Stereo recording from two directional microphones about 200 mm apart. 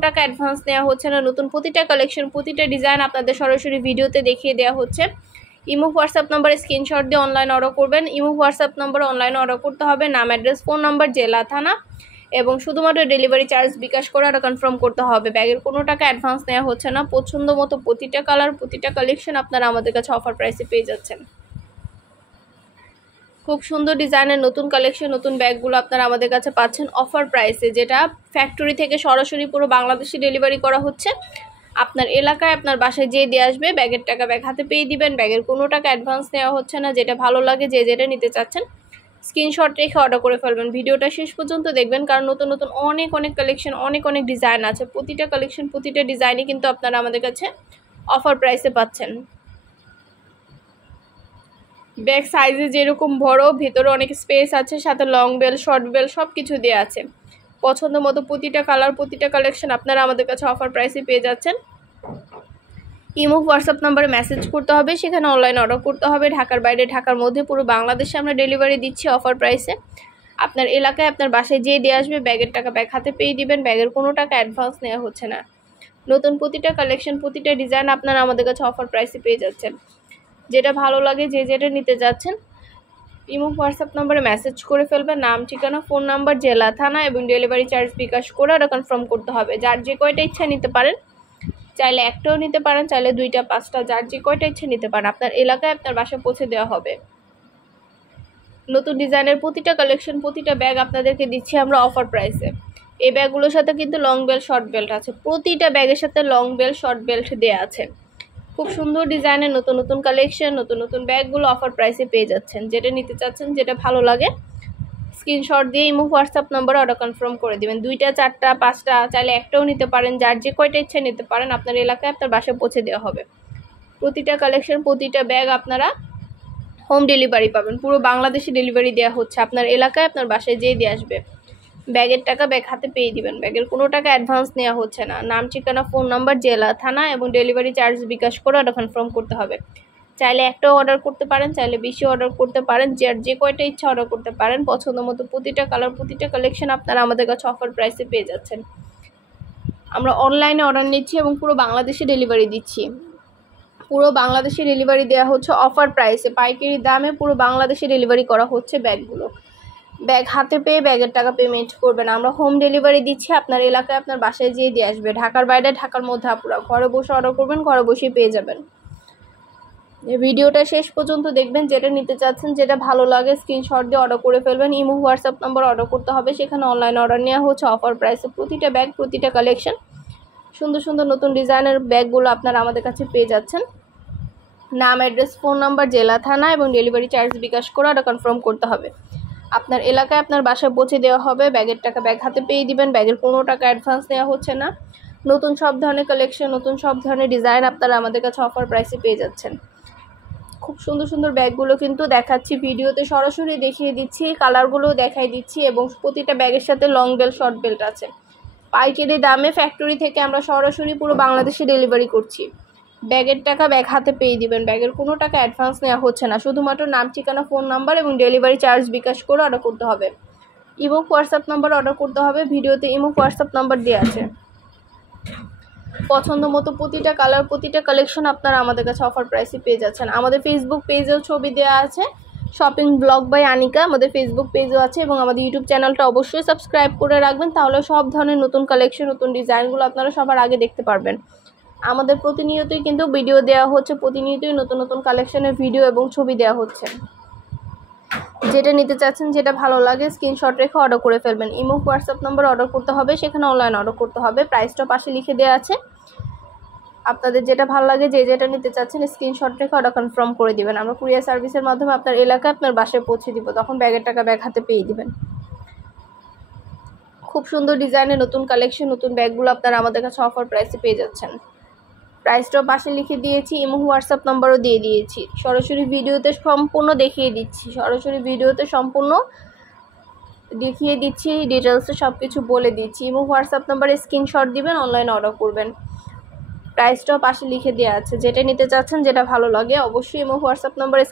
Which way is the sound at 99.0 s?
5° right (ahead or behind).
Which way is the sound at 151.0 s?
30° right (ahead or behind).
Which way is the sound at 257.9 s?
10° right (ahead or behind).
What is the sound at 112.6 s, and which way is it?
A woman's voice, 5° right (ahead or behind).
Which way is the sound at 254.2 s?
10° right (ahead or behind).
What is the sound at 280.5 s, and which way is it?
A woman's voice, 10° right (ahead or behind).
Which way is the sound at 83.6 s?
5° right (ahead or behind).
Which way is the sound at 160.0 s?
20° right (ahead or behind).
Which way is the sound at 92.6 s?
30° left (ahead or behind).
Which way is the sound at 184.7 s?
15° right (ahead or behind).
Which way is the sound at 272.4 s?
10° right (ahead or behind).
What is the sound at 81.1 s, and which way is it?
Speech, 5° right (ahead or behind).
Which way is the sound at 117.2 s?
25° left (ahead or behind).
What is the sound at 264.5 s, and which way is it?
A woman's voice, 15° right (ahead or behind).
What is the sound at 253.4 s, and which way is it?
A woman's voice, 20° left (ahead or behind).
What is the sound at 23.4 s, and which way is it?
A woman's voice, 5° right (ahead or behind).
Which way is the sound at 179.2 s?
5° right (ahead or behind).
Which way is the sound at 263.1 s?
10° right (ahead or behind).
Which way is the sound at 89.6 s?
10° right (ahead or behind).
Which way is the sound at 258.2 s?
10° left (ahead or behind).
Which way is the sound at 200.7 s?
15° right (ahead or behind).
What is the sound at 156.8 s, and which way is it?
A woman's voice, 15° right (ahead or behind).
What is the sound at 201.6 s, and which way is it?
A woman's voice, 10° right (ahead or behind).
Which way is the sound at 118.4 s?
10° right (ahead or behind).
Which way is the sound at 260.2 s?
5° right (ahead or behind).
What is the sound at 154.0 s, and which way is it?
A woman's voice, 15° right (ahead or behind).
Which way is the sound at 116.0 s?
5° right (ahead or behind).